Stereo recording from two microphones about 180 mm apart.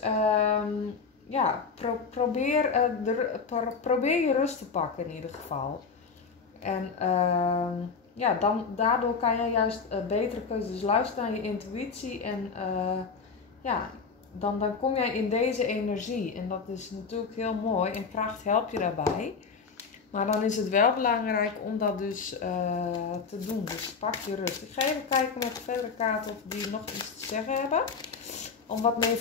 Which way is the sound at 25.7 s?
40° left (ahead or behind).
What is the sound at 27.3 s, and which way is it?
Speech, 40° left (ahead or behind).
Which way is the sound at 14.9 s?
35° left (ahead or behind).